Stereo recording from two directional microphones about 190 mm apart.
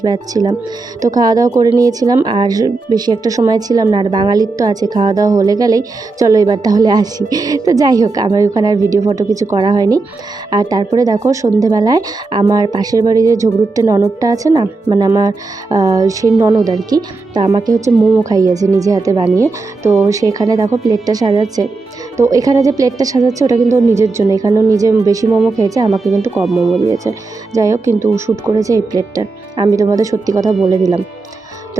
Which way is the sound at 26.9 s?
15° right (ahead or behind).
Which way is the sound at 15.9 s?
20° right (ahead or behind).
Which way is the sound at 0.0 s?
20° right (ahead or behind).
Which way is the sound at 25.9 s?
Centre (ahead or behind).